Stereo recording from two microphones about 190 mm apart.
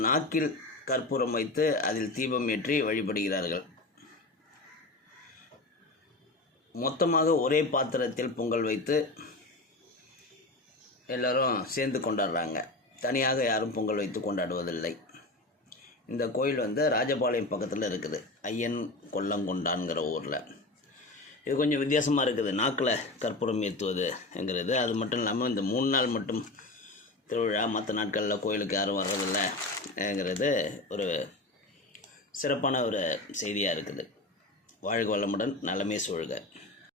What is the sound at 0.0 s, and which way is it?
Speech, 45° left (ahead or behind).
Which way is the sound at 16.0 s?
50° left (ahead or behind).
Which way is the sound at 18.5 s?
45° left (ahead or behind).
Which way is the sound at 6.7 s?
50° left (ahead or behind).